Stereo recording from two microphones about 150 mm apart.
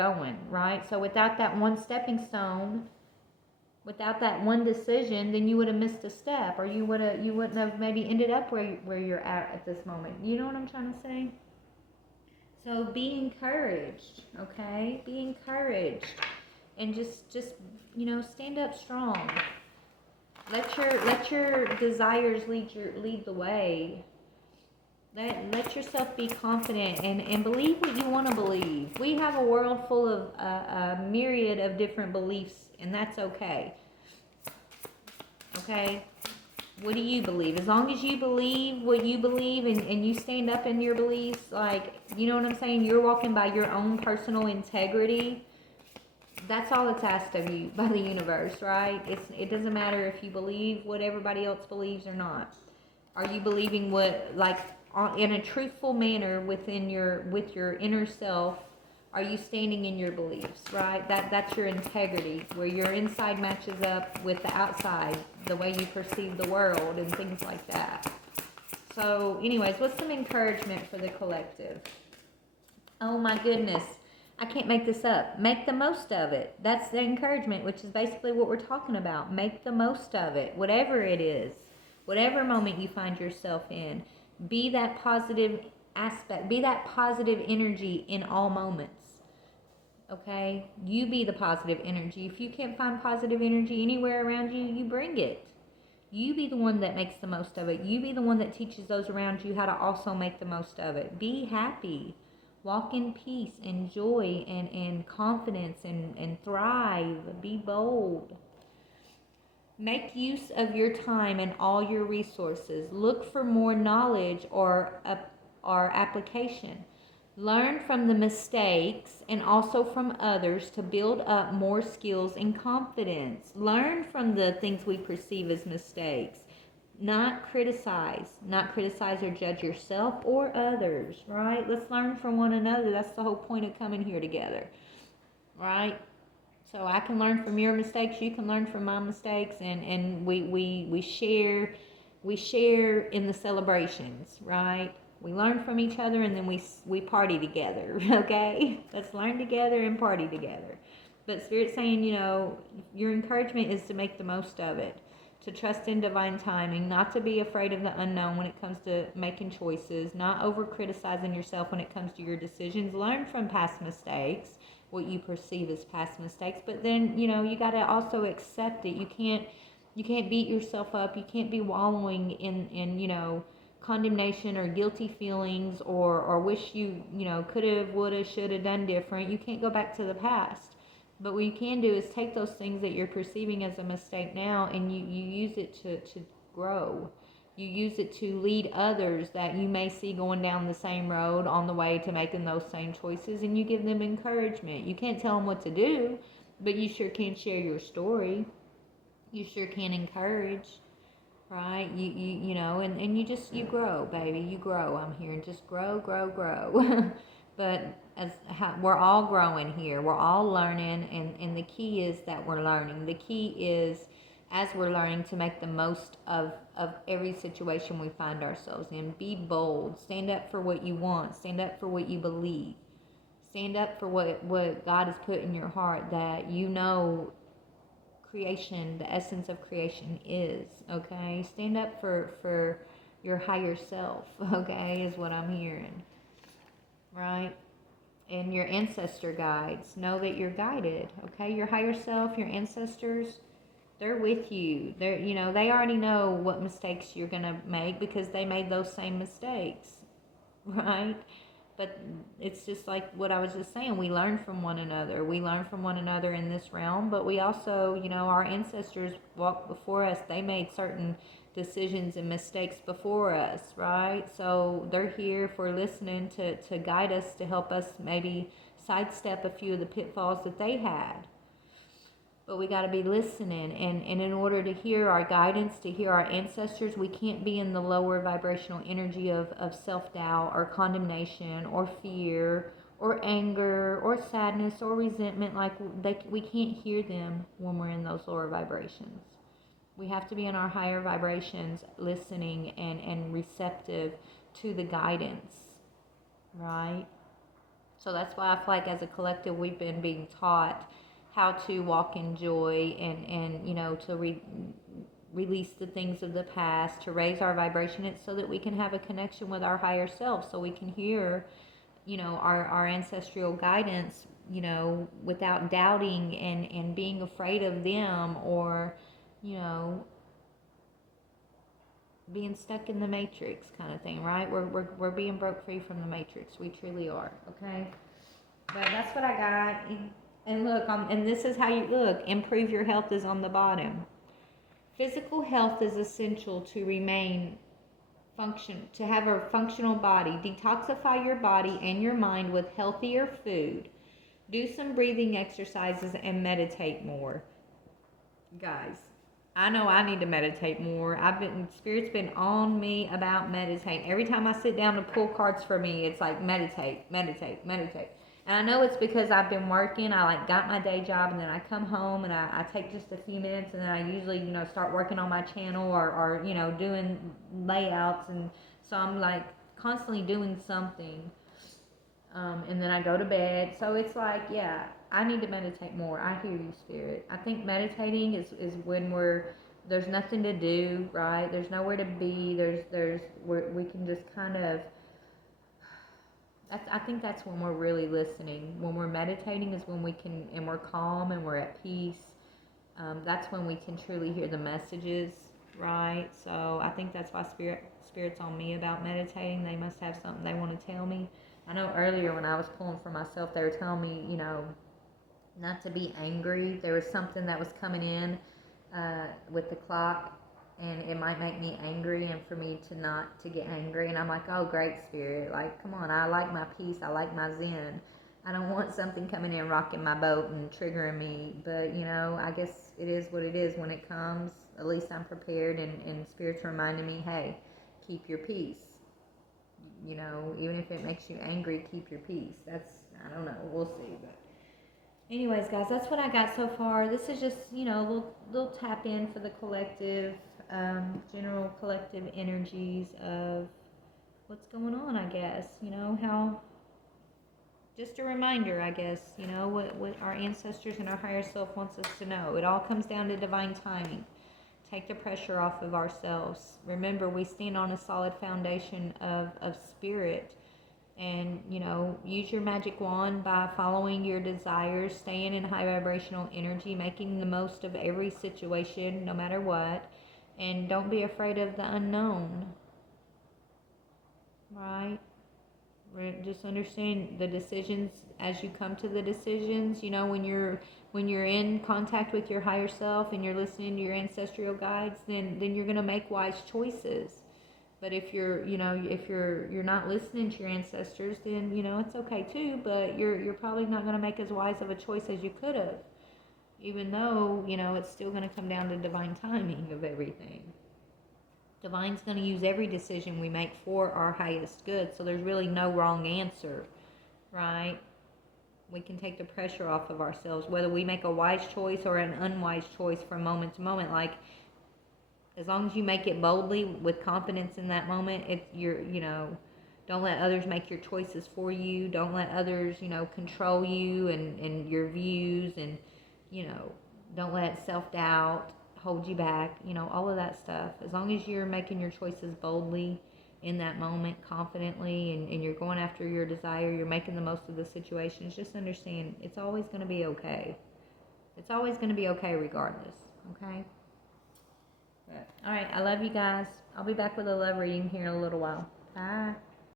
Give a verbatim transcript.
going, right? So without that one stepping stone, without that one decision, then you would have missed a step, or you would have you wouldn't have maybe ended up where where you're at at this moment. You know what I'm trying to say? So be encouraged, okay? Be encouraged, and just just you know stand up strong. Let your let your desires lead your lead the way. Let, let yourself be confident and, and believe what you want to believe. We have a world full of uh, a myriad of different beliefs, and that's okay. Okay? What do you believe? As long as you believe what you believe and, and you stand up in your beliefs, like, you know what I'm saying? You're walking by your own personal integrity. That's all it's asked of you by the universe, right? It's, it doesn't matter if you believe what everybody else believes or not. Are you believing what, like, in a truthful manner within your with your inner self? Are you standing in your beliefs, right? That that's your integrity, where your inside matches up with the outside, the way you perceive the world and things like that. So anyways, what's some encouragement for the collective? Oh my goodness, I can't make this up. Make the most of it. That's the encouragement, which is basically what we're talking about. Make the most of it, whatever it is, whatever moment you find yourself in. Be that positive aspect. Be that positive energy in all moments. Okay? You be the positive energy. If you can't find positive energy anywhere around you, you bring it. You be the one that makes the most of it. You be the one that teaches those around you how to also make the most of it. Be happy. Walk in peace and joy and, and confidence and, and thrive. Be bold. Make use of your time and all your resources. Look for more knowledge or, uh, or application. Learn from the mistakes and also from others to build up more skills and confidence. Learn from the things we perceive as mistakes. Not criticize. Not criticize or judge yourself or others, right? Let's learn from one another. That's the whole point of coming here together, right? So I can learn from your mistakes, you can learn from my mistakes, and, and we, we, we share we share in the celebrations, right? We learn from each other, and then we we party together, okay? Let's learn together and party together. But Spirit's saying, you know, your encouragement is to make the most of it, to trust in divine timing, not to be afraid of the unknown when it comes to making choices, not over-criticizing yourself when it comes to your decisions. Learn from past mistakes, what you perceive as past mistakes, but then, you know, you got to also accept it. You can't you can't beat yourself up. You can't be wallowing in in you know condemnation or guilty feelings, or or wish you you know could have, would have, should have done different. You can't go back to the past, but what you can do is take those things that you're perceiving as a mistake now, and you you use it to to grow. You use it to lead others that you may see going down the same road on the way to making those same choices, and you give them encouragement. You can't tell them what to do, but you sure can share your story. You sure can encourage, right? You you you know, and, and you just, you grow, baby. You grow. I'm here, and just grow, grow, grow. But as how, we're all growing here. We're all learning, and, and the key is that we're learning. The key is, as we're learning, to make the most of, of every situation we find ourselves in. Be bold. Stand up for what you want. Stand up for what you believe. Stand up for what, what God has put in your heart, that you know creation, the essence of creation is, okay? Stand up for, for your higher self, okay, is what I'm hearing, right? And your ancestor guides. Know that you're guided, okay? Your higher self, your ancestors, they're with you. They're, you know, they already know what mistakes you're going to make because they made those same mistakes, right? But it's just like what I was just saying. We learn from one another. We learn from one another in this realm, but we also, you know, our ancestors walked before us. They made certain decisions and mistakes before us, right? So they're here for listening to, to guide us, to help us maybe sidestep a few of the pitfalls that they had. But we got to be listening, and, and in order to hear our guidance, to hear our ancestors, we can't be in the lower vibrational energy of, of self-doubt or condemnation or fear or anger or sadness or resentment. Like they, we can't hear them when we're in those lower vibrations. We have to be in our higher vibrations, listening and, and receptive to the guidance, right? So that's why I feel like as a collective, we've been being taught how to walk in joy and, and you know, to re- release the things of the past, to raise our vibration. It's so that we can have a connection with our higher self, so we can hear, you know, our, our ancestral guidance, you know, without doubting and, and being afraid of them, or, you know, being stuck in the matrix kind of thing, right? We're, we're, we're being broke free from the matrix. We truly are, okay? But that's what I got. And look, um, and this is how you look. Improve your health is on the bottom. Physical health is essential to remain function, to have a functional body. Detoxify your body and your mind with healthier food. Do some breathing exercises and meditate more. Guys, I know I need to meditate more. I've been, Spirit's been on me about meditating. Every time I sit down to pull cards for me, it's like meditate, meditate, meditate. And I know it's because I've been working. I like got my day job, and then I come home and I, I take just a few minutes, and then I usually, you know, start working on my channel or, or, you know, doing layouts. And so I'm like constantly doing something. Um, and then I go to bed. So it's like, yeah, I need to meditate more. I hear you, Spirit. I think meditating is, is when we're, there's nothing to do, right? There's nowhere to be. There's, there's, we're, we can just kind of, I think that's when we're really listening. When we're meditating is when we can, and we're calm and we're at peace. Um, that's when we can truly hear the messages, right? So I think that's why Spirit Spirit's on me about meditating. They must have something they want to tell me. I know earlier when I was pulling for myself, they were telling me, you know, not to be angry. There was something that was coming in uh, with the clock, and it might make me angry, and for me to not to get angry. And I'm like, oh, great, Spirit. Like, come on, I like my peace. I like my zen. I don't want something coming in, rocking my boat and triggering me. But, you know, I guess it is what it is when it comes. At least I'm prepared, and, and Spirit's reminding me, hey, keep your peace. You know, even if it makes you angry, keep your peace. That's, I don't know. We'll see, but. Anyways, guys, that's what I got so far. This is just, you know, a little, little tap in for the collective, um, general collective energies of what's going on, I guess. You know, how, just a reminder, I guess, you know, what, what our ancestors and our higher self wants us to know. It all comes down to divine timing. Take the pressure off of ourselves. Remember, we stand on a solid foundation of, of spirit. And, you know, use your magic wand by following your desires, staying in high vibrational energy, making the most of every situation, no matter what. And don't be afraid of the unknown. Right? Just understand the decisions as you come to the decisions. You know, when you're when you're in contact with your higher self and you're listening to your ancestral guides, then, then you're going to make wise choices. But if you're, you know, if you're you're not listening to your ancestors, then, you know, it's okay too. But you're you're probably not going to make as wise of a choice as you could have, even though, you know, it's still going to come down to divine timing of everything. Divine's going to use every decision we make for our highest good. So there's really no wrong answer, right? We can take the pressure off of ourselves, whether we make a wise choice or an unwise choice from moment to moment. Like, as long as you make it boldly with confidence in that moment, if you're, you know, don't let others make your choices for you. Don't let others, you know, control you and, and your views, and, you know, don't let self-doubt hold you back, you know, all of that stuff. As long as you're making your choices boldly in that moment, confidently, and, and you're going after your desire, you're making the most of the situations, just understand it's always going to be okay. It's always going to be okay regardless, okay? But, all right, I love you guys. I'll be back with a love reading here in a little while. Bye.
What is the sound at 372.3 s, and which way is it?
Speech, 30° left (ahead or behind).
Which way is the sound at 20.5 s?
35° left (ahead or behind).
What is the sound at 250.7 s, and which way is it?
Speech, 35° left (ahead or behind).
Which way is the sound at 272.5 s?
35° left (ahead or behind).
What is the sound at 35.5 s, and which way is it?
Shuffling cards, 40° left (ahead or behind).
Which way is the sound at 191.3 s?
35° left (ahead or behind).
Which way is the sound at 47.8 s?
35° left (ahead or behind).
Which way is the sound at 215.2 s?
40° left (ahead or behind).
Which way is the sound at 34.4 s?
15° left (ahead or behind).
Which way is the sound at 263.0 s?
35° left (ahead or behind).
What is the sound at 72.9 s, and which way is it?
A woman's voice, 30° left (ahead or behind).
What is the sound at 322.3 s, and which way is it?
Speech, 40° left (ahead or behind).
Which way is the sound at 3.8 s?
35° left (ahead or behind).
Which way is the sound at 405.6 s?
25° left (ahead or behind).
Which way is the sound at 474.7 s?
35° left (ahead or behind).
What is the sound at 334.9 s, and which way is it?
Speech, 45° left (ahead or behind).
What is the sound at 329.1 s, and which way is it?
A woman's voice, 25° left (ahead or behind).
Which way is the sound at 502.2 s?
40° left (ahead or behind).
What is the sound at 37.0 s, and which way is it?
A woman's voice, 35° left (ahead or behind).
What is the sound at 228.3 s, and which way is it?
A woman's voice, 40° left (ahead or behind).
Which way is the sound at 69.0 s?
35° left (ahead or behind).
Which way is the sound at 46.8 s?
35° left (ahead or behind).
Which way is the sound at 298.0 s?
35° left (ahead or behind).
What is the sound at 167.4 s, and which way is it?
A woman's voice, 40° left (ahead or behind).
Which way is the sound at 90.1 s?
35° left (ahead or behind).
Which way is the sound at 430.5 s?
20° left (ahead or behind).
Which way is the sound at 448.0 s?
50° left (ahead or behind).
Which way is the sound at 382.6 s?
25° left (ahead or behind).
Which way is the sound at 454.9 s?
40° left (ahead or behind).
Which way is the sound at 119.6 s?
35° left (ahead or behind).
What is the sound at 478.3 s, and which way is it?
A woman's voice, 35° left (ahead or behind).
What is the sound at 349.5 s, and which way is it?
A woman's voice, 45° left (ahead or behind).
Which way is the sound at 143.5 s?
40° left (ahead or behind).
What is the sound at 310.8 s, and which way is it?
Speech, 35° left (ahead or behind).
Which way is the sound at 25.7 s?
40° left (ahead or behind).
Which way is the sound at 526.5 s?
40° left (ahead or behind).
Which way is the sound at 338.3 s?
45° left (ahead or behind).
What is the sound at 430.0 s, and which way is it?
A woman's voice, 20° left (ahead or behind).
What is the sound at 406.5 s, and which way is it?
A woman's voice, 25° left (ahead or behind).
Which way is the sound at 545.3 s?
40° left (ahead or behind).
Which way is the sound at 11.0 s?
45° left (ahead or behind).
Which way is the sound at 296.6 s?
35° left (ahead or behind).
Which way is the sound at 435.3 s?
40° left (ahead or behind).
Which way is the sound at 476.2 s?
35° left (ahead or behind).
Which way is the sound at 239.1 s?
35° left (ahead or behind).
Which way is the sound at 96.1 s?
35° left (ahead or behind).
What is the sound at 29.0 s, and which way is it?
A woman's voice, 35° left (ahead or behind).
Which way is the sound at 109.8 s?
45° left (ahead or behind).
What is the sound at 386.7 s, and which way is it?
A woman's voice, 30° left (ahead or behind).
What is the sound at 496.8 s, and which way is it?
Speech, 40° left (ahead or behind).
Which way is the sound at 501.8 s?
40° left (ahead or behind).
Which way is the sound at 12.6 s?
45° left (ahead or behind).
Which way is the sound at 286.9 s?
35° left (ahead or behind).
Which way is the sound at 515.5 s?
40° left (ahead or behind).